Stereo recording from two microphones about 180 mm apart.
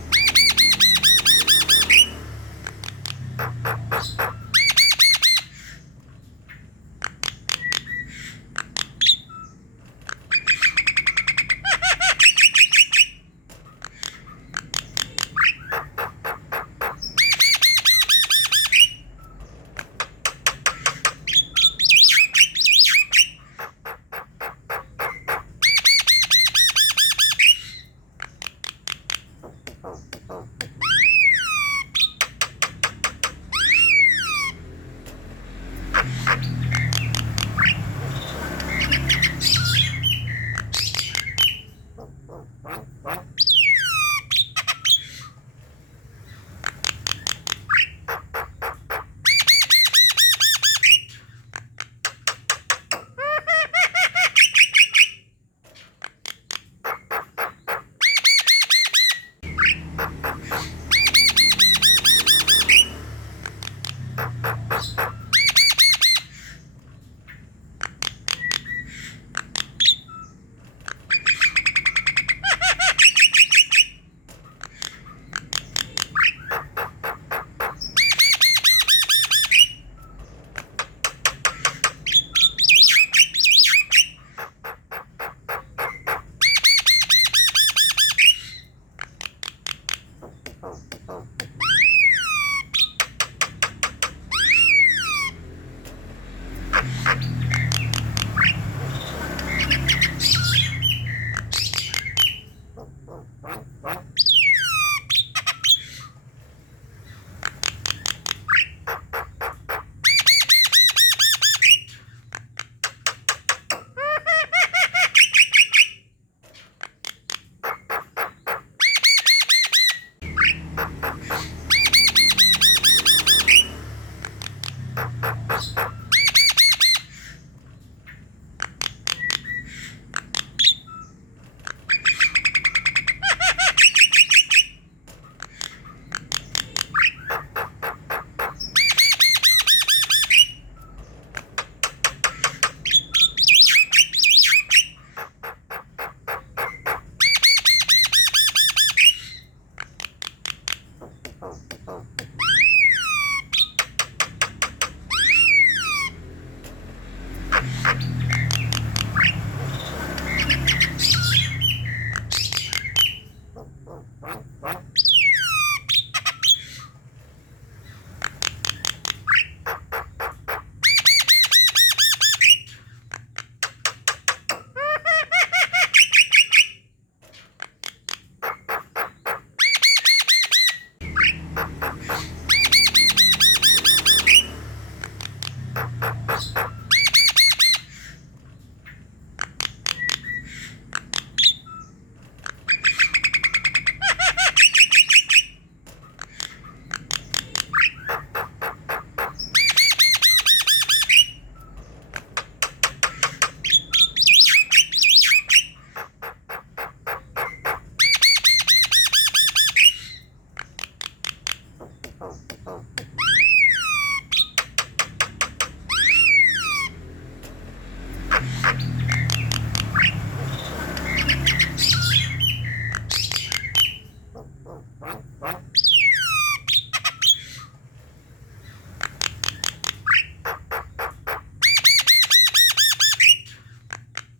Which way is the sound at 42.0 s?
15° right (ahead or behind).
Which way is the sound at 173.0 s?
20° right (ahead or behind).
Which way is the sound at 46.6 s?
15° right (ahead or behind).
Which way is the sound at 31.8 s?
20° right (ahead or behind).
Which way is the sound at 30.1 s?
20° right (ahead or behind).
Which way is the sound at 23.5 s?
20° right (ahead or behind).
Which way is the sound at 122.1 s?
20° right (ahead or behind).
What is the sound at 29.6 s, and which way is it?
Music, 20° right (ahead or behind).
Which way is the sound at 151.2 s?
15° right (ahead or behind).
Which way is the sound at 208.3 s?
20° right (ahead or behind).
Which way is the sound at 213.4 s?
45° right (ahead or behind).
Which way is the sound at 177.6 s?
20° right (ahead or behind).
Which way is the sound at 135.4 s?
15° right (ahead or behind).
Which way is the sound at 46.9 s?
15° right (ahead or behind).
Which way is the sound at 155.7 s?
20° right (ahead or behind).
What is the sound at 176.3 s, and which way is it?
Bird, 20° right (ahead or behind).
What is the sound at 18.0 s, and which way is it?
Squawk, 20° right (ahead or behind).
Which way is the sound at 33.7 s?
45° right (ahead or behind).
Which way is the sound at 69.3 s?
10° right (ahead or behind).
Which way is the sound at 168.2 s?
15° right (ahead or behind).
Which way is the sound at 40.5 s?
20° right (ahead or behind).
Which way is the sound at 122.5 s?
20° right (ahead or behind).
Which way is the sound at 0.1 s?
20° right (ahead or behind).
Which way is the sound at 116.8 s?
20° right (ahead or behind).